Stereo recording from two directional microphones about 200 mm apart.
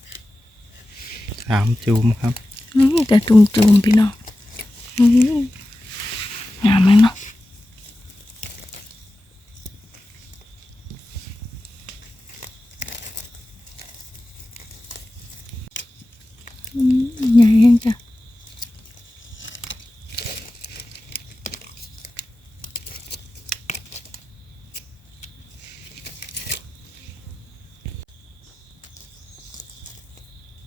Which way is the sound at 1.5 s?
Centre (ahead or behind).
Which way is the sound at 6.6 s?
25° left (ahead or behind).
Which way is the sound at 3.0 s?
20° left (ahead or behind).